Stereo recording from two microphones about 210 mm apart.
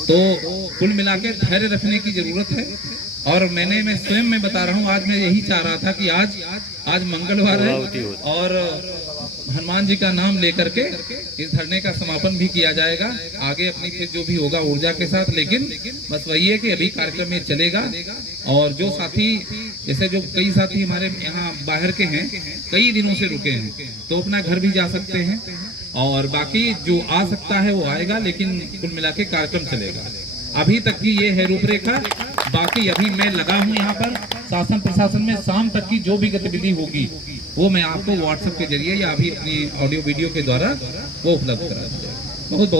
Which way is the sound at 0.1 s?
55° right (ahead or behind).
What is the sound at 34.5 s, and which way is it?
Speech, 35° right (ahead or behind).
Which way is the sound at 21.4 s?
55° right (ahead or behind).